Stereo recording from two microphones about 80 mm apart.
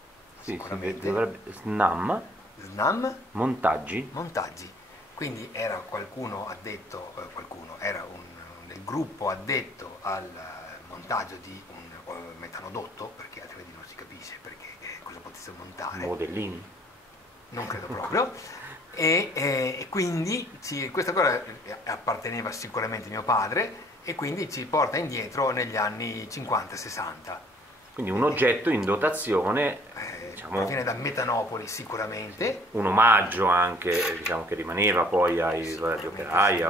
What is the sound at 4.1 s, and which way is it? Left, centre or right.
Speech, left.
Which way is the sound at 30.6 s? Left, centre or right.
Left.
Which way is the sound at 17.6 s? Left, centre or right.
Left.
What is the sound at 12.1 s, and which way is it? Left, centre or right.
Speech, left.